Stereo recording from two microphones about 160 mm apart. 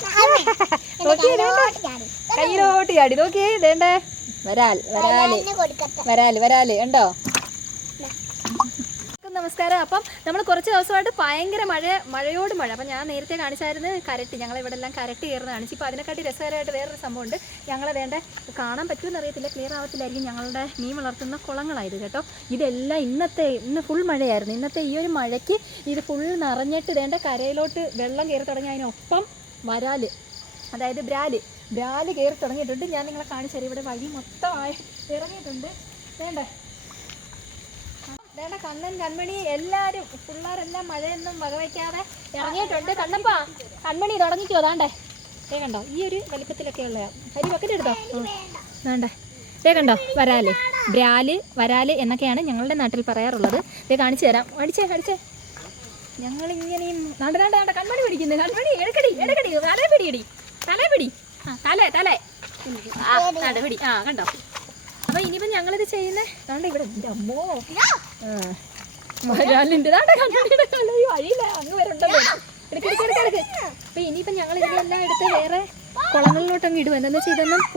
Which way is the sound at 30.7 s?
10° right (ahead or behind).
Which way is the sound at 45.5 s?
40° right (ahead or behind).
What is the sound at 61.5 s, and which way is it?
Speech, 90° right.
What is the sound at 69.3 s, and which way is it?
Speech, 90° right.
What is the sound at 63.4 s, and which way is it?
Speech, 90° right.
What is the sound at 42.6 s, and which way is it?
Speech, 25° left (ahead or behind).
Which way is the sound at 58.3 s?
75° right (ahead or behind).